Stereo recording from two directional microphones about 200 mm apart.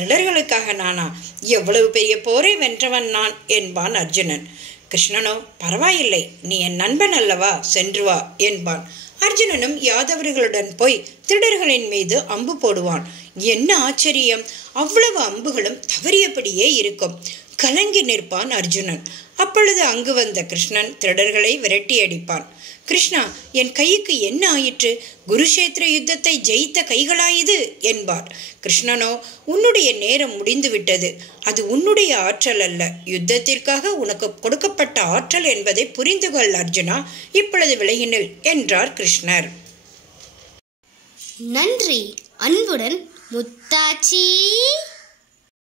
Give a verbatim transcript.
நிழல்களுக்காக நானா? எவ்வளவு பெரிய போரை வென்றவன் நான் என்பான் அர்ஜுனன். கிருஷ்ணனோ, பரவாயில்லை, நீ என் நண்பன் அல்லவா, சென்று வா என்பான். அர்ஜுனனும் யாதவர்களுடன் போய் திருடர்களின் மீது அம்பு போடுவான். என்ன ஆச்சரியம்! அவ்வளவு அம்புகளும் தவறியபடியே இருக்கும். கலங்கி நிற்பான் அர்ஜுனன். அப்பொழுது அங்கு வந்த கிருஷ்ணன் திருடர்களை விரட்டி அடிப்பான். கிருஷ்ணா, என் கைக்கு என்ன ஆயிற்று? குருஷேத்திர யுத்தத்தை ஜெயித்த கைகளாயுது என்பார். கிருஷ்ணனோ, உன்னுடைய நேரம் முடிந்துவிட்டது. அது உன்னுடைய ஆற்றல் அல்ல, யுத்தத்திற்காக உனக்கு கொடுக்கப்பட்ட ஆற்றல் என்பதை புரிந்து கொள் அர்ஜுனா. இப்பொழுது விலகினில் என்றார் கிருஷ்ணர். நன்றி. அன்புடன் முத்தாச்சி.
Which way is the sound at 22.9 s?
40° right (ahead or behind).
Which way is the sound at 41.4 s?
15° right (ahead or behind).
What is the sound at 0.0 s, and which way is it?
A woman's voice, 40° right (ahead or behind).